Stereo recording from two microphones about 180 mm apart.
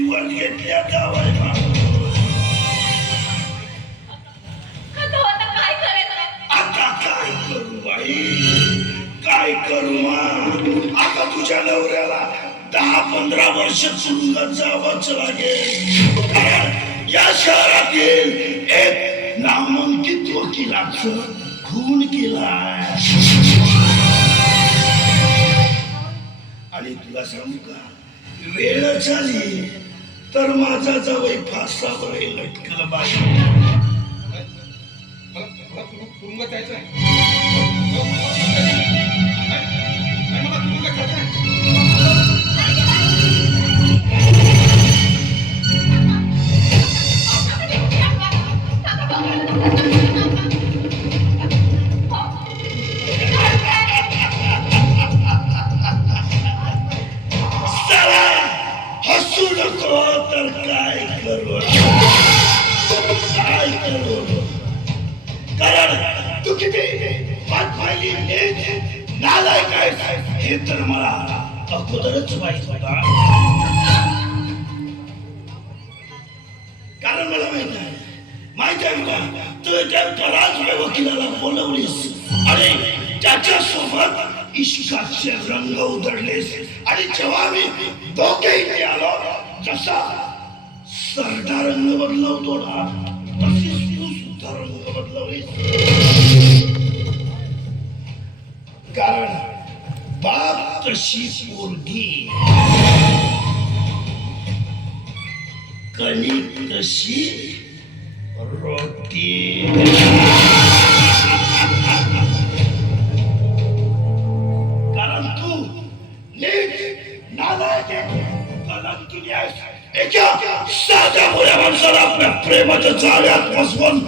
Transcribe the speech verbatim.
काय करू मा आता तुझ्या नवऱ्याला दहा पंधरा वर्ष चुंगत जावंच लागेल, कारण या शहरातील एक नामांकित वकिलाचं खून केलाय. आणि तुला सांगू का, वेळ झाली तर माझा जावई फासावर लटकला पाहिजे. हसू नको तर काय करू, काय करू, कारण तू किती पाठवायली नालायक आहेस हे तर मला अगोदरच माहित होता. कारण मला माहित आहे माहित आहे का तू त्या कराजच्या वकिलाला बोलवलीस आणि त्याच्या सोबत इश्काचे रंग उधळलेस. आणि जेव्हा मी दोघे इथे आलो जसा सरदा रंग बदलवतो ना तशीच तू सुद्धा रंग बदलवलीस. कारण बाप तशी पोरगी, कणिक तशी रोटी. कारण तू नीट नालायक कलंकिनी आहेस. एका साध्या मुल्या माणसाला आपल्या प्रेमाच्या जाळ्यात फसवून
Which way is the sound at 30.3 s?
75° left (ahead or behind).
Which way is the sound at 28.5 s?
80° left.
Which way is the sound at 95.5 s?
55° left (ahead or behind).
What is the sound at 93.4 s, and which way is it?
Music, 55° left (ahead or behind).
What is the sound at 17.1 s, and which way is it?
Music, 80° left.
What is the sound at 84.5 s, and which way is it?
A man's voice, 55° left (ahead or behind).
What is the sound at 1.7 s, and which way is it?
Music, 80° left.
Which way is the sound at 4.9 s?
75° left (ahead or behind).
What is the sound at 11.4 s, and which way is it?
Music, 75° left (ahead or behind).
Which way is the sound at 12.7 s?
75° left (ahead or behind).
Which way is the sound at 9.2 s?
75° left (ahead or behind).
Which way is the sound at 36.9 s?
75° left (ahead or behind).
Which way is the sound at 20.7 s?
75° left (ahead or behind).